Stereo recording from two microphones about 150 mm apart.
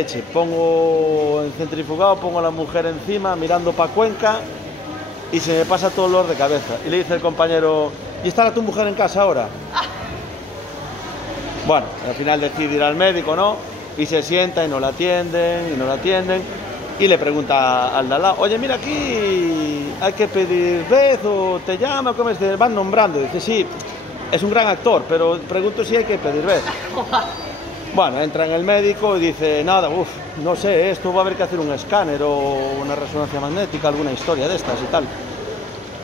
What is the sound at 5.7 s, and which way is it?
Speech, 25° left (ahead or behind).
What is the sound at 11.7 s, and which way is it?
Speech, 25° left (ahead or behind).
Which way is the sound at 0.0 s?
25° left (ahead or behind).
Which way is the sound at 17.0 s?
30° left (ahead or behind).